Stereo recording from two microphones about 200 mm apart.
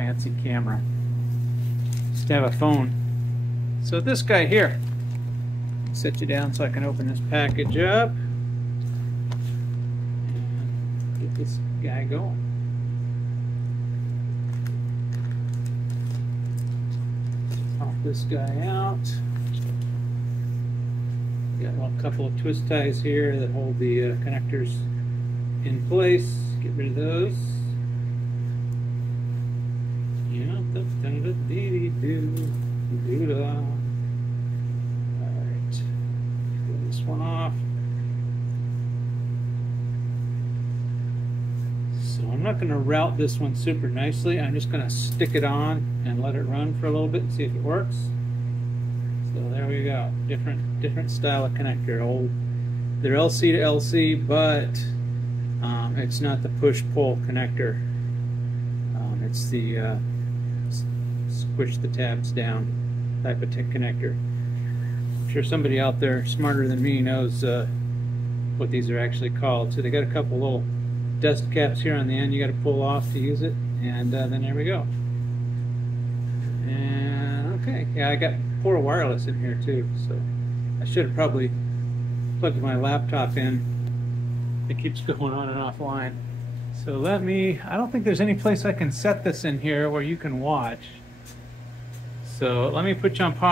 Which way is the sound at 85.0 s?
30° right (ahead or behind).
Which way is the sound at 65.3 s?
5° left (ahead or behind).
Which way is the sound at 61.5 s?
15° left (ahead or behind).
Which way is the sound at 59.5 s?
15° left (ahead or behind).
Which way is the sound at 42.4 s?
5° left (ahead or behind).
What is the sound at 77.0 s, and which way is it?
Speech, 15° left (ahead or behind).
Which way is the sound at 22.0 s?
10° left (ahead or behind).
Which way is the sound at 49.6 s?
10° left (ahead or behind).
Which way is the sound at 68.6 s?
5° left (ahead or behind).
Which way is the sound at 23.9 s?
10° left (ahead or behind).